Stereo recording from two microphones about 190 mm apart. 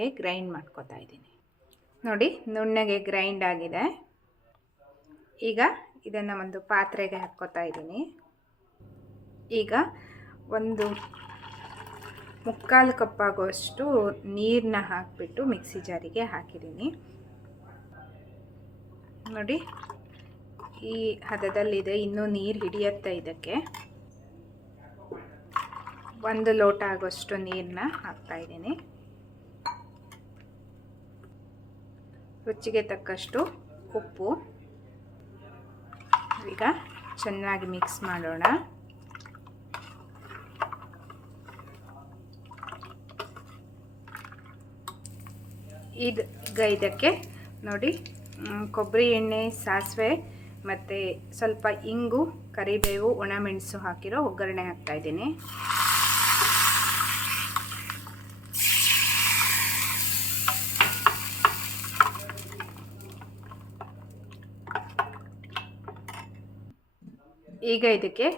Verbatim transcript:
Grind ಮಾಡ್ಕೊತಾ ಇದ್ದೀನಿ. ನೋಡಿ ನುಣ್ಣಗೆ ಗ್ರೈಂಡ್ ಆಗಿದೆ. ಈಗ ಇದನ್ನು ಒಂದು ಪಾತ್ರೆಗೆ ಹಾಕ್ಕೊತಾ ಇದ್ದೀನಿ. ಈಗ ಒಂದು ಮುಕ್ಕಾಲು ಕಪ್ಪಾಗುವಷ್ಟು ನೀರನ್ನ ಹಾಕಿಬಿಟ್ಟು ಮಿಕ್ಸಿ ಜಾರಿಗೆ ಹಾಕಿದ್ದೀನಿ. ನೋಡಿ ಈ ಹದದಲ್ಲಿದೆ, ಇನ್ನೂ ನೀರು ಹಿಡಿಯುತ್ತೆ. ಇದಕ್ಕೆ ಒಂದು ಲೋಟ ಆಗೋಷ್ಟು ನೀರನ್ನ ಹಾಕ್ತಾಯಿದ್ದೀನಿ. ರುಚಿಗೆ ತಕ್ಕಷ್ಟು ಉಪ್ಪು. ಈಗ ಚೆನ್ನಾಗಿ ಮಿಕ್ಸ್ ಮಾಡೋಣ. ಈಗ ಇದಕ್ಕೆ ನೋಡಿ ಕೊಬ್ಬರಿ ಎಣ್ಣೆ, ಸಾಸಿವೆ ಮತ್ತು ಸ್ವಲ್ಪ ಇಂಗು, ಕರಿಬೇವು, ಒಣಮೆಣಸು ಹಾಕಿರೋ ಒಗ್ಗರಣೆ ಹಾಕ್ತಾಯಿದ್ದೀನಿ. ಈಗ ಇದಕ್ಕೆ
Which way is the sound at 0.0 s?
Centre (ahead or behind).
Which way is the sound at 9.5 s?
Centre (ahead or behind).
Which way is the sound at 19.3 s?
Centre (ahead or behind).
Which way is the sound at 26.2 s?
Centre (ahead or behind).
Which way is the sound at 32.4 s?
Centre (ahead or behind).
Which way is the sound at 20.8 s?
Centre (ahead or behind).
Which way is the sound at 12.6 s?
20° left (ahead or behind).